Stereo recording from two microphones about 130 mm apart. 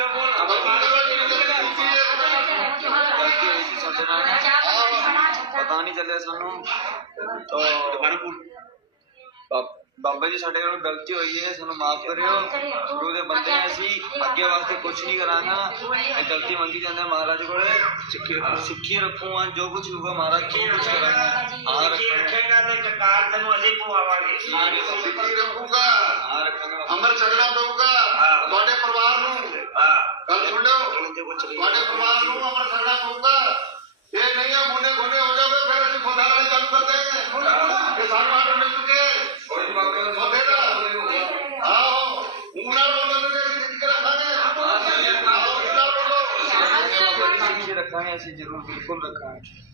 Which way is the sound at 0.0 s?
40° right (ahead or behind).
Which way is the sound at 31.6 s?
35° right (ahead or behind).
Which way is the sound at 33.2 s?
30° right (ahead or behind).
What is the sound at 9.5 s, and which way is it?
A man's voice, 35° right (ahead or behind).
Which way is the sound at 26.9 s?
40° right (ahead or behind).